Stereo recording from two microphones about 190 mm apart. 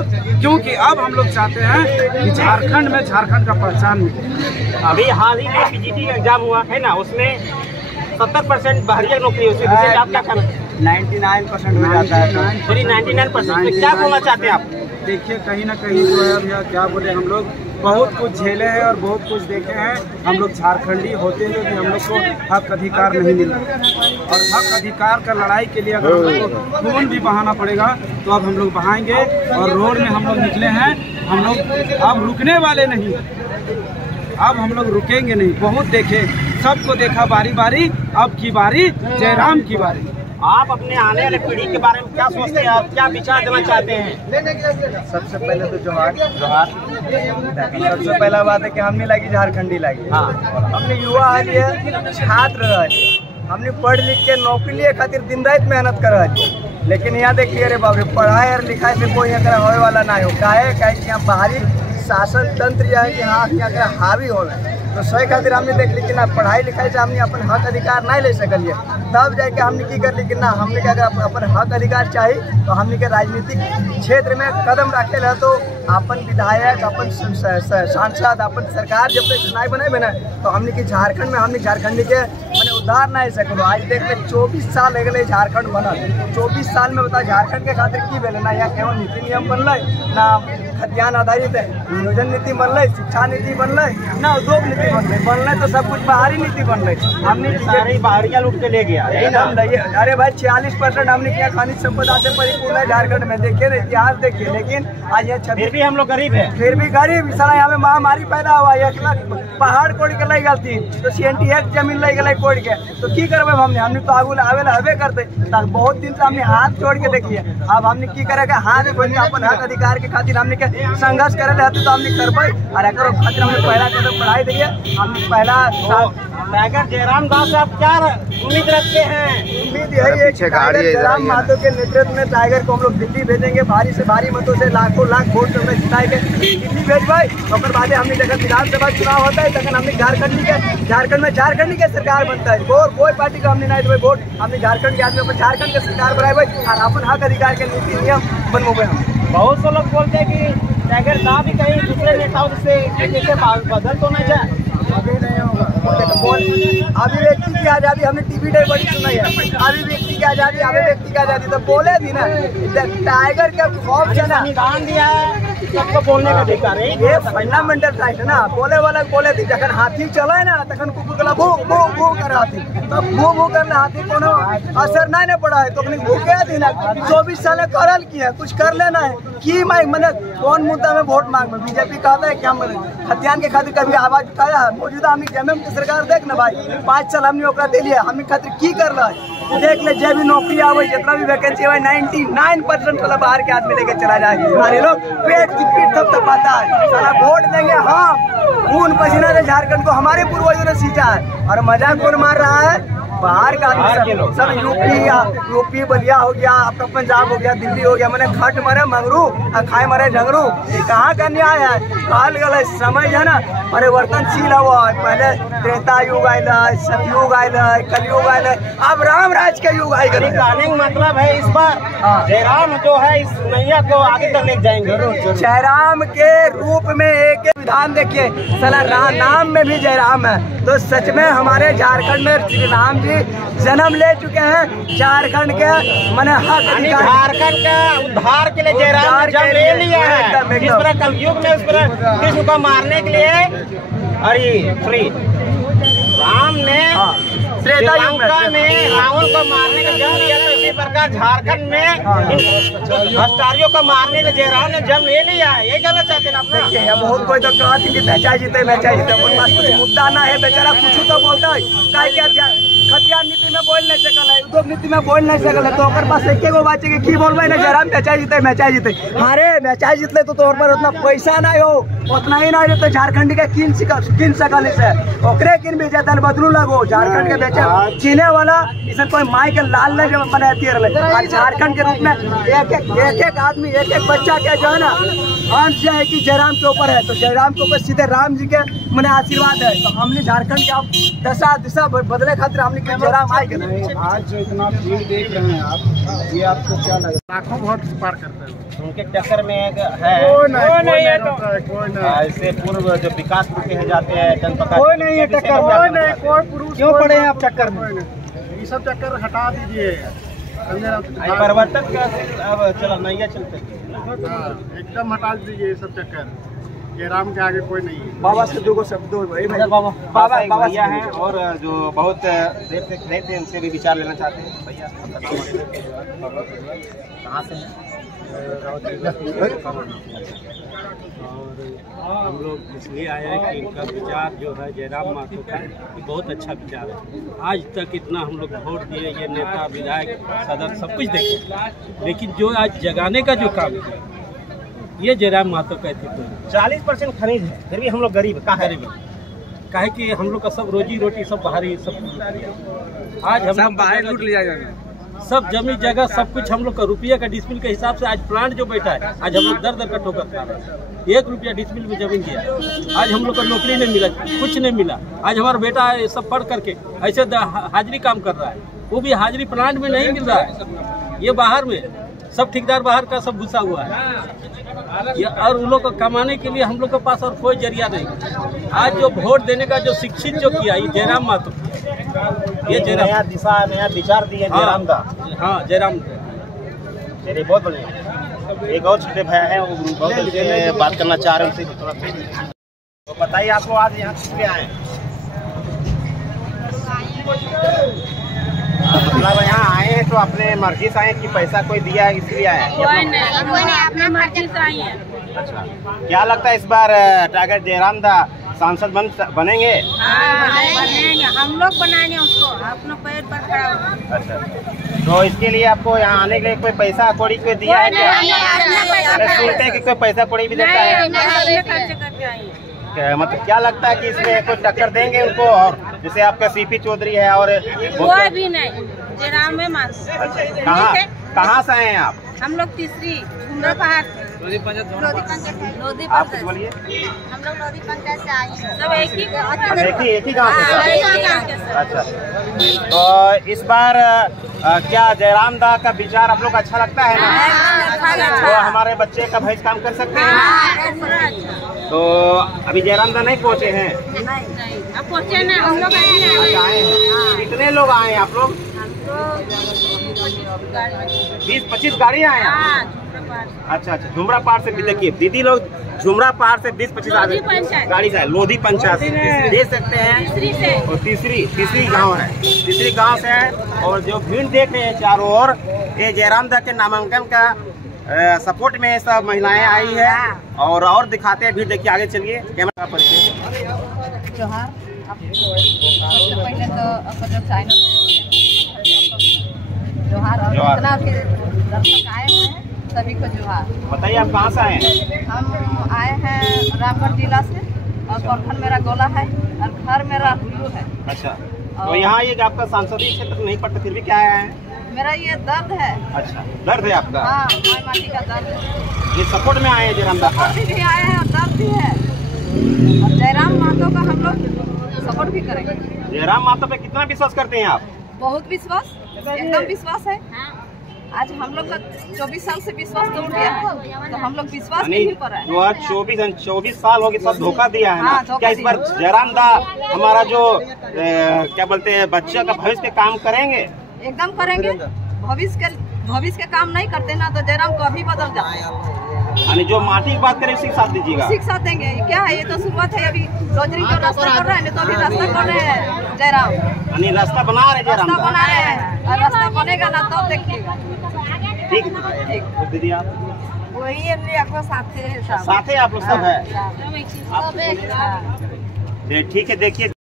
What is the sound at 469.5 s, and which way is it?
Speech, 20° left (ahead or behind).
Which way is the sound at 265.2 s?
25° left (ahead or behind).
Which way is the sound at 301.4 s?
10° left (ahead or behind).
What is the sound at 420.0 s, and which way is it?
Speech, 30° left (ahead or behind).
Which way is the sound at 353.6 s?
65° left (ahead or behind).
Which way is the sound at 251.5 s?
5° right (ahead or behind).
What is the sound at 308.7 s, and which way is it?
Speech, 5° left (ahead or behind).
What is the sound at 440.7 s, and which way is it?
A woman's voice, 5° right (ahead or behind).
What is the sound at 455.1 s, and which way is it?
Speech, centre (ahead or behind).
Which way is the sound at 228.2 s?
10° left (ahead or behind).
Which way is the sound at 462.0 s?
20° left (ahead or behind).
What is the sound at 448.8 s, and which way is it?
Speech, 25° left (ahead or behind).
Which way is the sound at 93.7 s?
10° right (ahead or behind).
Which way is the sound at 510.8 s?
5° left (ahead or behind).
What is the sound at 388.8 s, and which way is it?
Speech, 15° right (ahead or behind).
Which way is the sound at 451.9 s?
25° left (ahead or behind).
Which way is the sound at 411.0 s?
5° left (ahead or behind).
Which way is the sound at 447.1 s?
15° right (ahead or behind).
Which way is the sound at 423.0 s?
20° left (ahead or behind).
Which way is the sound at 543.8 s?
55° right (ahead or behind).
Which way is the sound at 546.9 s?
20° right (ahead or behind).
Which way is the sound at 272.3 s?
20° left (ahead or behind).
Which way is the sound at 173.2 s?
Centre (ahead or behind).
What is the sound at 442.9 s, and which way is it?
Speech, 20° left (ahead or behind).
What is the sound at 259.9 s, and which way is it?
Speech, centre (ahead or behind).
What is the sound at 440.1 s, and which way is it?
Speech, 20° left (ahead or behind).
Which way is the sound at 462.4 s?
5° left (ahead or behind).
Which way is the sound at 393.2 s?
10° left (ahead or behind).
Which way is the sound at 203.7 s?
15° right (ahead or behind).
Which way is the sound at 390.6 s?
10° right (ahead or behind).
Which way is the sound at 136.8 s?
5° right (ahead or behind).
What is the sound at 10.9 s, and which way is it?
Speech, 20° left (ahead or behind).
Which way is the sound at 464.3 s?
25° left (ahead or behind).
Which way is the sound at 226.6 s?
5° right (ahead or behind).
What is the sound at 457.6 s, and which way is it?
Speech, 20° left (ahead or behind).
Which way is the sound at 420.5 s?
10° left (ahead or behind).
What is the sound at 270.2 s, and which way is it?
Speech, 30° left (ahead or behind).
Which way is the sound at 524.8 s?
15° right (ahead or behind).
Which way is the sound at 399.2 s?
15° left (ahead or behind).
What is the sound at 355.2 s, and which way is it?
Speech, centre (ahead or behind).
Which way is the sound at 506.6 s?
15° right (ahead or behind).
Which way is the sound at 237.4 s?
20° right (ahead or behind).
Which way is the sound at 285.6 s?
10° left (ahead or behind).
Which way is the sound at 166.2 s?
10° right (ahead or behind).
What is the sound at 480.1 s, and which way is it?
A man's voice, centre (ahead or behind).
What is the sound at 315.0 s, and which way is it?
Speech, centre (ahead or behind).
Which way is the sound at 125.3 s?
5° right (ahead or behind).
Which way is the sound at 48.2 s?
Centre (ahead or behind).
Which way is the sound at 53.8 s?
5° right (ahead or behind).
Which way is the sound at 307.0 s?
30° left (ahead or behind).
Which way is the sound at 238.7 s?
Centre (ahead or behind).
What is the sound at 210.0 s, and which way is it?
Speech, centre (ahead or behind).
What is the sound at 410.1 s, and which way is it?
Speech, centre (ahead or behind).